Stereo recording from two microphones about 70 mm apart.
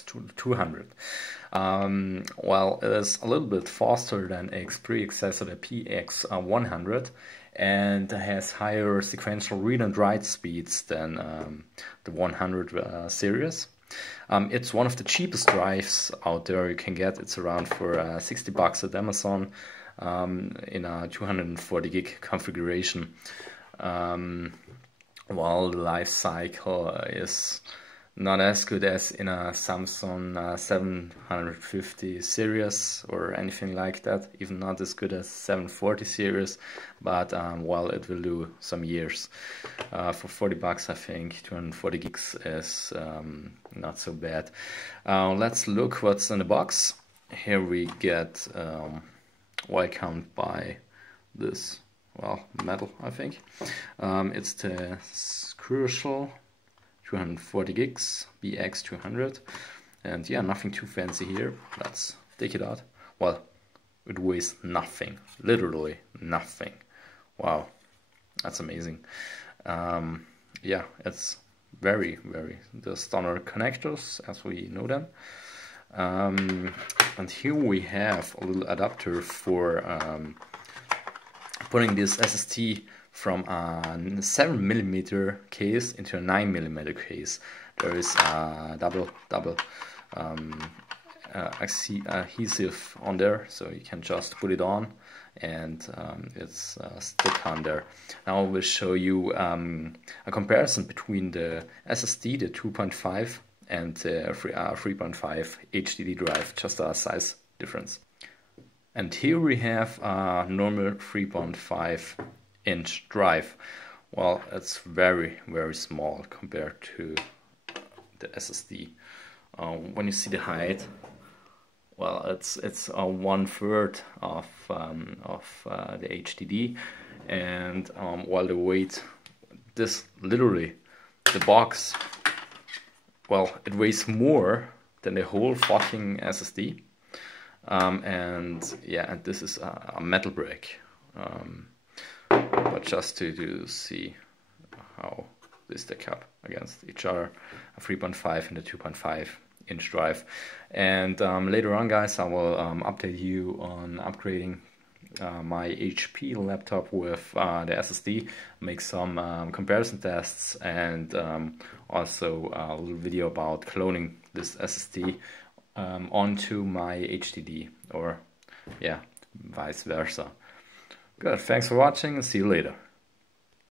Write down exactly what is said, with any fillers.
two hundred. Um, well, it is a little bit faster than X pre-accessor P X one hundred, and has higher sequential read and write speeds than um, the one hundred uh, series. Um, it's one of the cheapest drives out there you can get. It's around for uh, sixty bucks at Amazon um, in a two hundred forty gig configuration. Um, while the life cycle is not as good as in a Samsung uh, seven fifty series or anything like that, even not as good as seven forty series, but um, well, it will do some years. Uh, for forty bucks, I think two hundred forty gigs is um, not so bad. Uh, let's look what's in the box. Here we get um, welcomed by this, well, metal, I think. Um, it's the Crucial two hundred forty gigs B X two hundred, and yeah, nothing too fancy here. Let's take it out. Well, it weighs nothing, literally nothing. Wow, that's amazing. Um, yeah, it's very, very the standard connectors as we know them. Um, and here we have a little adapter for um, putting this S S D from a seven millimeter case into a nine millimeter case. There is a double double um, uh, adhesive on there, so you can just put it on and um, it's uh, stick on there. Now I will show you um, a comparison between the S S D, the two point five, and the three point five H D D drive, just a size difference. And here we have a normal three point five inch drive. Well, it's very, very small compared to the S S D. Um, when you see the height, well, it's it's a one third of um, of uh, the H D D, and um, while the weight, this literally, the box, well, it weighs more than the whole fucking S S D, um, and yeah, and this is a, a metal brick. Um, But just to, to see how they stack up against each other, a three point five and a two point five inch drive. And um, later on, guys, I will um, update you on upgrading uh, my H P laptop with uh, the S S D, make some um, comparison tests, and um, also a little video about cloning this S S D um, onto my H D D, or yeah, vice versa. Good, thanks for watching and see you later.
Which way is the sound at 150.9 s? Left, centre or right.
Right.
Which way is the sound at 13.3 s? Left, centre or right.
Centre.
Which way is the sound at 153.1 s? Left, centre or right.
Right.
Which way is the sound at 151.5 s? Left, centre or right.
Centre.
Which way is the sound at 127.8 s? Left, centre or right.
Centre.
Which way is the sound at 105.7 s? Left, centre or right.
Right.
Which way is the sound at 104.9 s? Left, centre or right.
Right.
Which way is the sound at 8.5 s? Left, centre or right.
Centre.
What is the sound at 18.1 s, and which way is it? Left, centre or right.
Speech, centre.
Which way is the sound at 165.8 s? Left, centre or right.
Right.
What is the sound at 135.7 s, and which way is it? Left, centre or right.
Speech, centre.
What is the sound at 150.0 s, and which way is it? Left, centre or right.
Speech, centre.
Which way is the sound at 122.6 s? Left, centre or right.
Centre.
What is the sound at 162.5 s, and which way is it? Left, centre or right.
Speech, right.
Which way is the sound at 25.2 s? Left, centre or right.
Centre.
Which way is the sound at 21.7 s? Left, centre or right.
Centre.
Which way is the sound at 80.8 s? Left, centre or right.
Centre.